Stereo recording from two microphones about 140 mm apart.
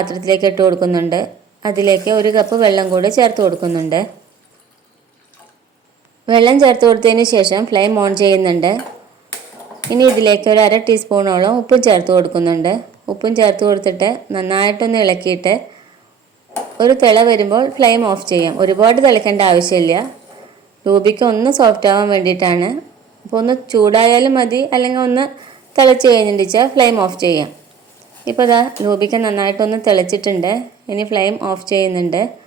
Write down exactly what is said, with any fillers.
പാത്രത്തിലേക്ക് ഇട്ട് കൊടുക്കുന്നുണ്ട്. അതിലേക്ക് ഒരു കപ്പ് വെള്ളം കൂടി ചേർത്ത് കൊടുക്കുന്നുണ്ട്. വെള്ളം ചേർത്ത് കൊടുത്തതിന് ശേഷം ഫ്ലെയിം ഓൺ ചെയ്യുന്നുണ്ട്. ഇനി ഇതിലേക്ക് ഒരു അര ടീസ്പൂണോളം ഉപ്പും ചേർത്ത് കൊടുക്കുന്നുണ്ട്. ഉപ്പും ചേർത്ത് കൊടുത്തിട്ട് നന്നായിട്ടൊന്ന് ഇളക്കിയിട്ട് ഒരു തിള വരുമ്പോൾ ഫ്ലെയിം ഓഫ് ചെയ്യാം. ഒരുപാട് തിളയ്ക്കേണ്ട ആവശ്യമില്ല. രൂപയ്ക്ക് ഒന്ന് സോഫ്റ്റ് ആവാൻ വേണ്ടിയിട്ടാണ്. അപ്പോൾ ഒന്ന് ചൂടായാലും മതി, അല്ലെങ്കിൽ ഒന്ന് തിളച്ച് കഴിഞ്ഞിട്ട് ഫ്ലെയിം ഓഫ് ചെയ്യാം. ഇപ്പോൾ ഇതാ രൂപയ്ക്ക് നന്നായിട്ടൊന്ന് തിളച്ചിട്ടുണ്ട്. ഇനി ഫ്ലെയിം ഓഫ് ചെയ്യുന്നുണ്ട്.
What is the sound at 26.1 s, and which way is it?
A woman's voice, 30° right (ahead or behind).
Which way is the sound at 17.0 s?
35° right (ahead or behind).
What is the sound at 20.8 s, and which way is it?
A woman's voice, 30° right (ahead or behind).